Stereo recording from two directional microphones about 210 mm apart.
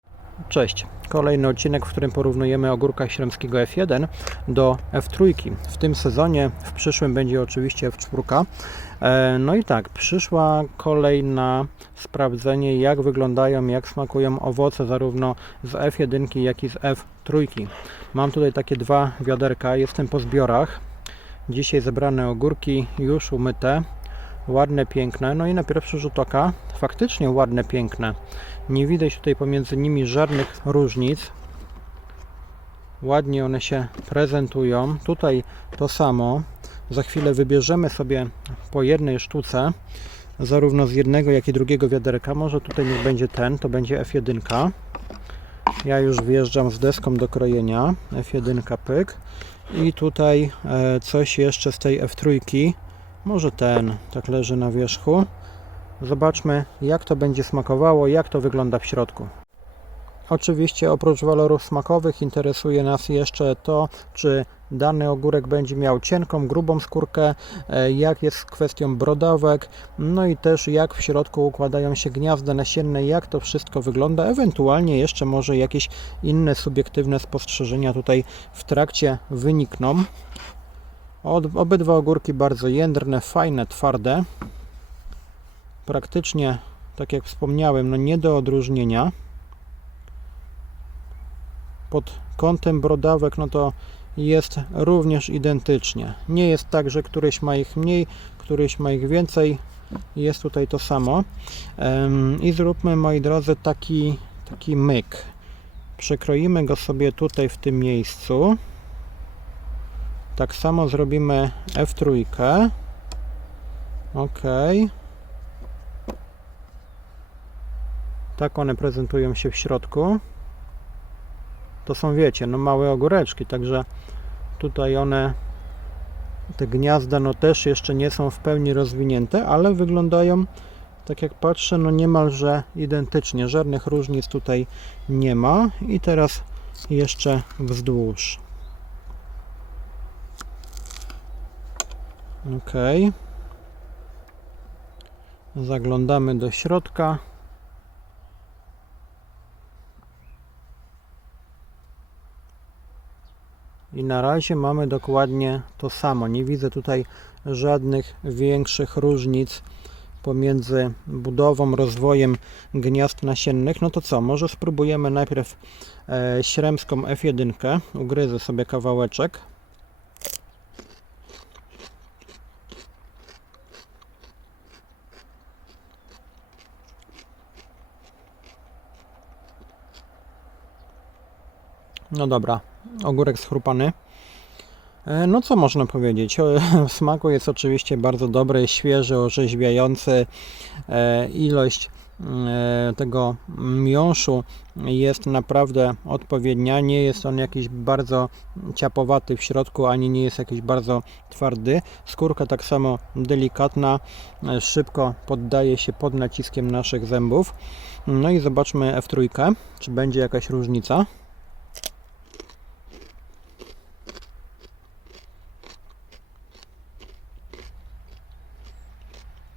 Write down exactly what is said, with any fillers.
Cześć, kolejny odcinek, w którym porównujemy ogórka śremskiego F jeden do F trzy. W tym sezonie, w przyszłym będzie oczywiście F cztery. No i tak, przyszła kolej na sprawdzenie, jak wyglądają, jak smakują owoce zarówno z F jeden, jak i z F trzy. Mam tutaj takie dwa wiaderka, jestem po zbiorach. Dzisiaj zebrane ogórki, już umyte, ładne, piękne. No i na pierwszy rzut oka faktycznie ładne, piękne. Nie widać tutaj pomiędzy nimi żadnych różnic. Ładnie one się prezentują. Tutaj to samo. Za chwilę wybierzemy sobie po jednej sztuce, zarówno z jednego, jak i drugiego wiaderka. Może tutaj niech będzie ten, to będzie F jeden. Ja już wjeżdżam z deską do krojenia. F jeden pyk. I tutaj coś jeszcze z tej F trzy. Może ten, tak leży na wierzchu. Zobaczmy, jak to będzie smakowało, jak to wygląda w środku. Oczywiście oprócz walorów smakowych interesuje nas jeszcze to, czy dany ogórek będzie miał cienką, grubą skórkę, jak jest z kwestią brodawek, no i też jak w środku układają się gniazda nasienne, jak to wszystko wygląda, ewentualnie jeszcze może jakieś inne subiektywne spostrzeżenia tutaj w trakcie wynikną. Obydwa ogórki bardzo jędrne, fajne, twarde. Praktycznie, tak jak wspomniałem, no nie do odróżnienia. Pod kątem brodawek, no to jest również identycznie. Nie jest tak, że któryś ma ich mniej, któryś ma ich więcej. Jest tutaj to samo. I zróbmy, moi drodzy, taki, taki myk. Przekroimy go sobie tutaj w tym miejscu. Tak samo zrobimy F trzy. Ok. Tak one prezentują się w środku. To są, wiecie, no małe ogóreczki, także tutaj one, te gniazda, no też jeszcze nie są w pełni rozwinięte, ale wyglądają, tak jak patrzę, no niemalże identycznie. Żadnych różnic tutaj nie ma. I teraz jeszcze wzdłuż. Ok. Zaglądamy do środka. I na razie mamy dokładnie to samo. Nie widzę tutaj żadnych większych różnic pomiędzy budową, rozwojem gniazd nasiennych. No to co, może spróbujemy najpierw e, śremską F jeden. Ugryzę sobie kawałeczek. No dobra, ogórek schrupany. No co można powiedzieć? W smaku jest oczywiście bardzo dobry, świeży, orzeźwiający. Ilość tego miąższu jest naprawdę odpowiednia. Nie jest on jakiś bardzo ciapowaty w środku, ani nie jest jakiś bardzo twardy. Skórka tak samo delikatna, szybko poddaje się pod naciskiem naszych zębów. No i zobaczmy F trzy, czy będzie jakaś różnica.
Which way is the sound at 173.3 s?
20° right (ahead or behind).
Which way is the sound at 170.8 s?
25° right (ahead or behind).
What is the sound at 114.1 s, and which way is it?
Speech, 30° right (ahead or behind).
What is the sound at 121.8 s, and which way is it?
Speech, 10° right (ahead or behind).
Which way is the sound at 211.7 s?
35° right (ahead or behind).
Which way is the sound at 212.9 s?
35° right (ahead or behind).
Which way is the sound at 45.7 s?
5° right (ahead or behind).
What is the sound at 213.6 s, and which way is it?
Biting, 25° right (ahead or behind).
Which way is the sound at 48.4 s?
15° right (ahead or behind).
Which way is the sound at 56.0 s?
10° right (ahead or behind).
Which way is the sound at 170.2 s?
35° right (ahead or behind).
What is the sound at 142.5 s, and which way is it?
Speech, 30° right (ahead or behind).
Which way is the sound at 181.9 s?
25° right (ahead or behind).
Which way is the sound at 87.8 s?
30° right (ahead or behind).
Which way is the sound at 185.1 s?
20° right (ahead or behind).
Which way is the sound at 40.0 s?
45° right (ahead or behind).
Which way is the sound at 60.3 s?
20° right (ahead or behind).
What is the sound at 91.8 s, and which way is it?
Speech, 30° right (ahead or behind).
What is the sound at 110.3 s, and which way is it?
Speech, 30° right (ahead or behind).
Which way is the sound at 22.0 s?
10° right (ahead or behind).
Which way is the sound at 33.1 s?
5° right (ahead or behind).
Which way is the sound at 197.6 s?
15° right (ahead or behind).